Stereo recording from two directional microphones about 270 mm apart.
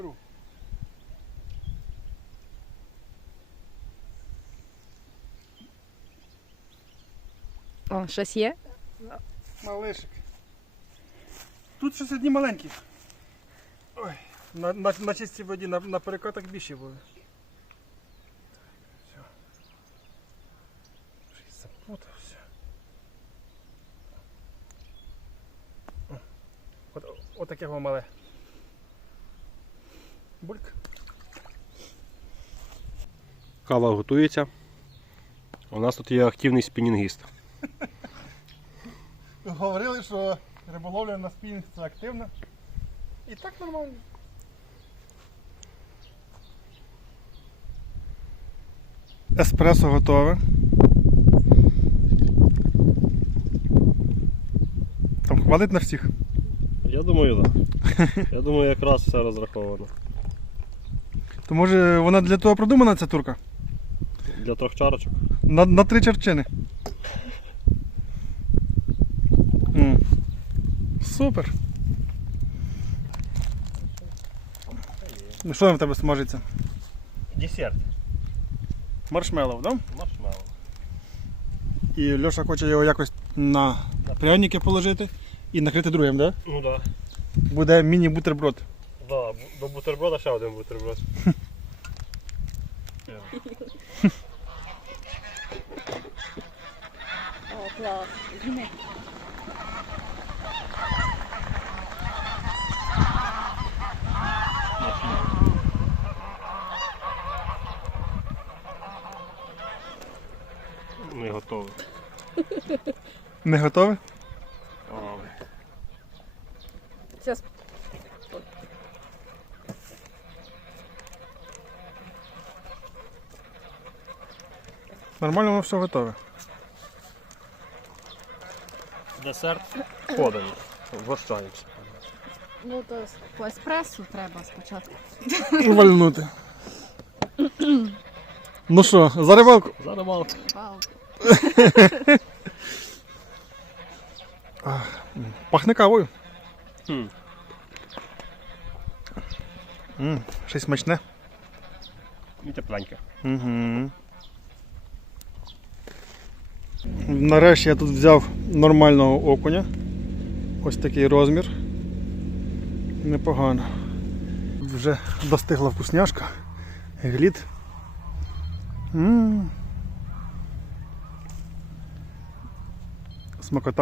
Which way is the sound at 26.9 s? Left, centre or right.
Centre.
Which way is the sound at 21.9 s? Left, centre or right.
Centre.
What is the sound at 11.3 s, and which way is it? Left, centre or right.
Speech, centre.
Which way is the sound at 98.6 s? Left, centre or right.
Centre.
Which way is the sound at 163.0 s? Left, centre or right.
Centre.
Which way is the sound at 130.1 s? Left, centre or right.
Centre.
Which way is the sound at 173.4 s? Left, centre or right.
Centre.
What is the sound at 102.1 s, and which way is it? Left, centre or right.
Goose, centre.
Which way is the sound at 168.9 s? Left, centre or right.
Centre.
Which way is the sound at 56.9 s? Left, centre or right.
Left.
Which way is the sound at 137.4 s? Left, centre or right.
Centre.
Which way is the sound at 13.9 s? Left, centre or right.
Centre.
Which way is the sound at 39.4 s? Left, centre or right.
Centre.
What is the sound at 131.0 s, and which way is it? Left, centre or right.
Speech, centre.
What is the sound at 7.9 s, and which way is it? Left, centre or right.
Speech, centre.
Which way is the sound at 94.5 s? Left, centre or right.
Right.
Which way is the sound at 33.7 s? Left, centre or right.
Centre.